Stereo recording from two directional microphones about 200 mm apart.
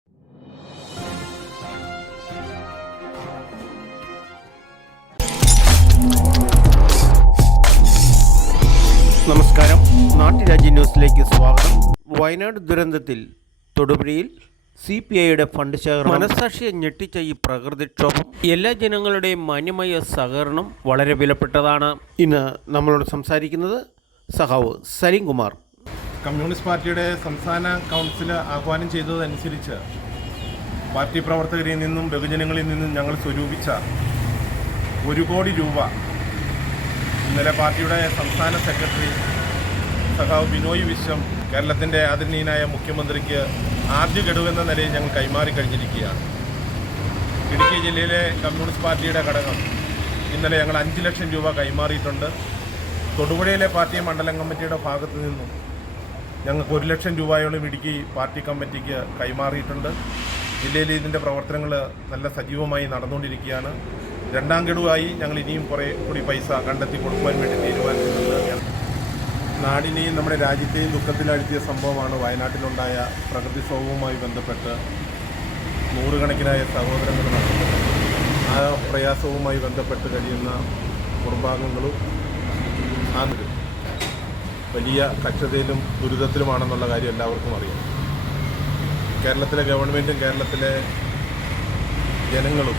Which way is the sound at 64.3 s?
10° left (ahead or behind).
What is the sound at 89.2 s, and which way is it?
Speech, 15° left (ahead or behind).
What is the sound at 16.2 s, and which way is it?
Speech, 50° right (ahead or behind).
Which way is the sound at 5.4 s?
Centre (ahead or behind).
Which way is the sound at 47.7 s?
5° left (ahead or behind).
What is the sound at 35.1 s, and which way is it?
A man's voice, 10° left (ahead or behind).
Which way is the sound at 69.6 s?
10° left (ahead or behind).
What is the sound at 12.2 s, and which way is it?
Speech, 50° right (ahead or behind).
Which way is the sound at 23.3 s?
40° right (ahead or behind).